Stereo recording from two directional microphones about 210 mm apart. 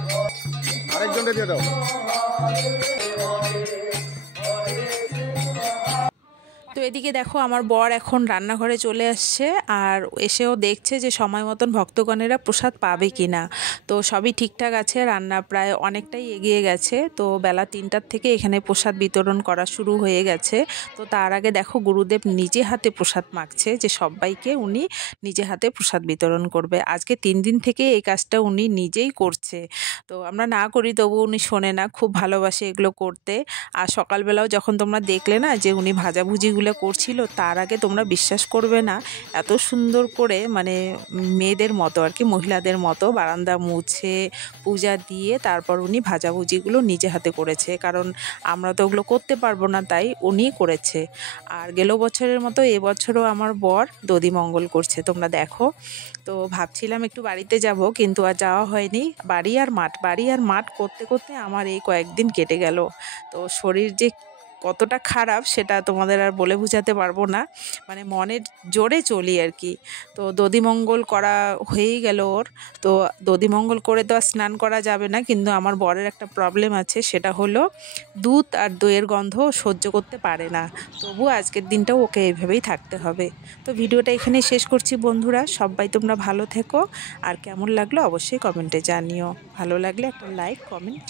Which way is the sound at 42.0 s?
55° right (ahead or behind).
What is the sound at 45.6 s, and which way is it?
Speech, 55° right (ahead or behind).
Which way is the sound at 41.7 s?
35° right (ahead or behind).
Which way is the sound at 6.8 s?
55° right (ahead or behind).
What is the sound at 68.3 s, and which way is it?
Speech, 50° right (ahead or behind).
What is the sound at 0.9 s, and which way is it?
Speech, 15° left (ahead or behind).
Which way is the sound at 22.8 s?
45° right (ahead or behind).